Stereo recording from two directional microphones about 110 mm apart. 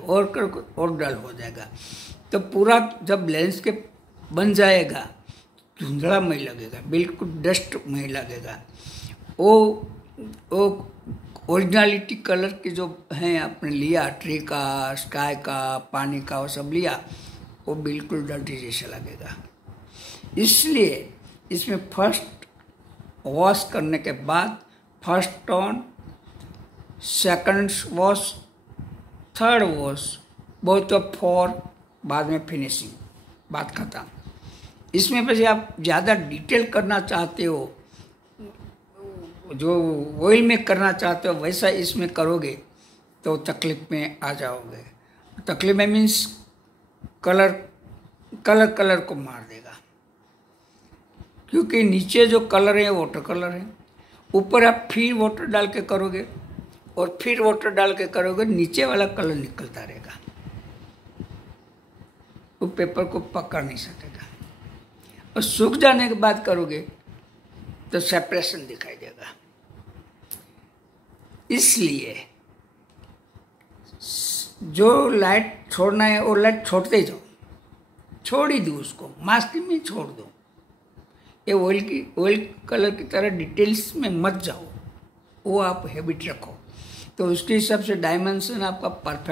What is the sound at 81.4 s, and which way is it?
Speech, centre (ahead or behind).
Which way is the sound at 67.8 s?
5° right (ahead or behind).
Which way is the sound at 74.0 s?
5° left (ahead or behind).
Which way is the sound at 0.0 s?
Centre (ahead or behind).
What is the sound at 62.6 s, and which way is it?
Speech, 5° right (ahead or behind).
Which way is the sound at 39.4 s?
10° left (ahead or behind).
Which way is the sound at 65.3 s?
Centre (ahead or behind).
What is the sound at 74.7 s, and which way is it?
Speech, 15° left (ahead or behind).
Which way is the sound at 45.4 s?
Centre (ahead or behind).